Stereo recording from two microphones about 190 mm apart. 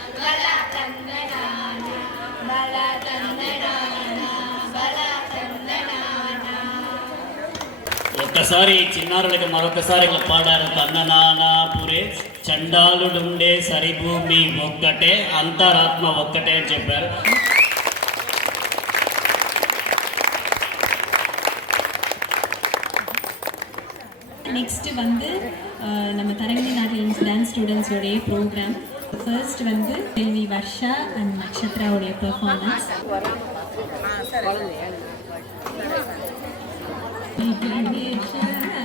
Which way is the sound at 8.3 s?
30° left (ahead or behind).